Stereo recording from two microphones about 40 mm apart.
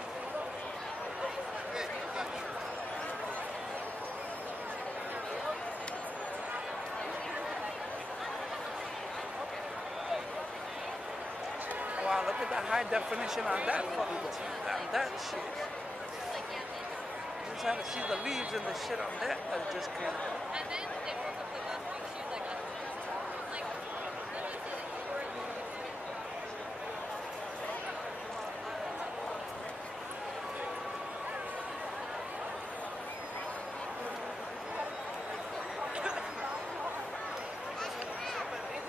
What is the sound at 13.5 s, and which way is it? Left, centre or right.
Speech, right.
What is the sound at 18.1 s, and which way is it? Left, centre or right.
Speech, centre.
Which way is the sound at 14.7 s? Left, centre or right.
Centre.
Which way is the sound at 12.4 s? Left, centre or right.
Centre.